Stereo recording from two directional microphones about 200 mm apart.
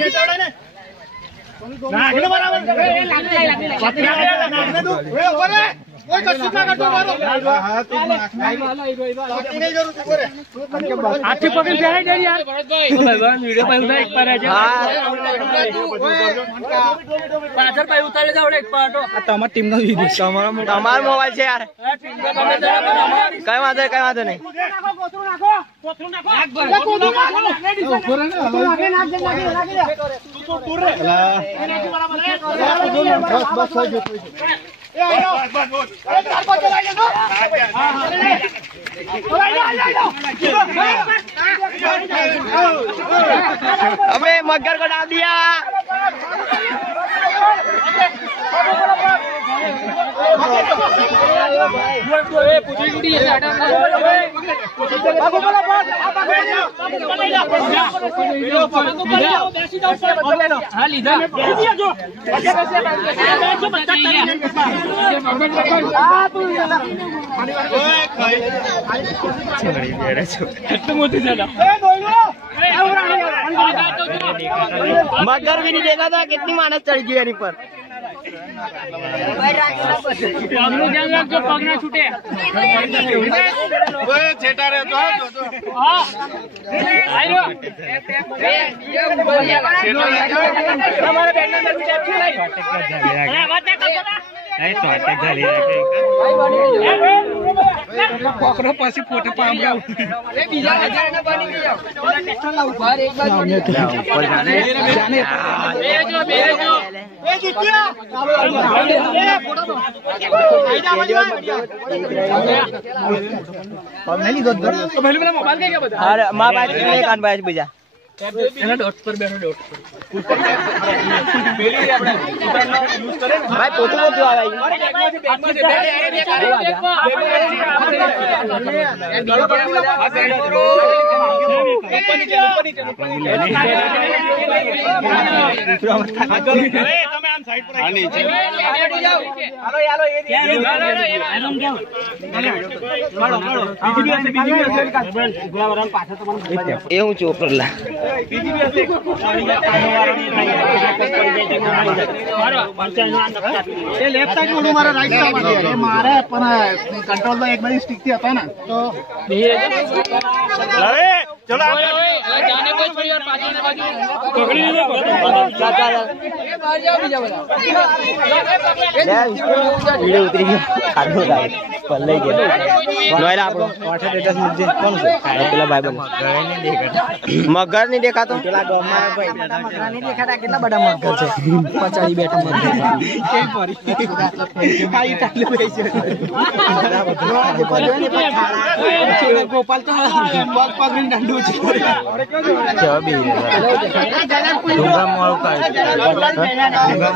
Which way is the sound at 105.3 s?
5° right (ahead or behind).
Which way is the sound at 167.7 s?
50° left (ahead or behind).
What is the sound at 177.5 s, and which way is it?
Speech, 5° left (ahead or behind).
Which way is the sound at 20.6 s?
Centre (ahead or behind).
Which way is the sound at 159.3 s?
10° left (ahead or behind).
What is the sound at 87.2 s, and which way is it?
Speech, centre (ahead or behind).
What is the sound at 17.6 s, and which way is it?
A man's voice, 50° left (ahead or behind).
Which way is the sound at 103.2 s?
40° left (ahead or behind).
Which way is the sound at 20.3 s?
20° right (ahead or behind).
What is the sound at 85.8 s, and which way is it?
Speech, 5° left (ahead or behind).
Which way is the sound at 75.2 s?
30° right (ahead or behind).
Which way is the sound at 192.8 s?
20° left (ahead or behind).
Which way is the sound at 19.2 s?
35° right (ahead or behind).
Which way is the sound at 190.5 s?
35° right (ahead or behind).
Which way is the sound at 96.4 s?
15° left (ahead or behind).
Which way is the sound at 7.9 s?
25° right (ahead or behind).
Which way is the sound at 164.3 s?
30° right (ahead or behind).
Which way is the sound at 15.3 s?
55° right (ahead or behind).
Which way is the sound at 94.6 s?
50° right (ahead or behind).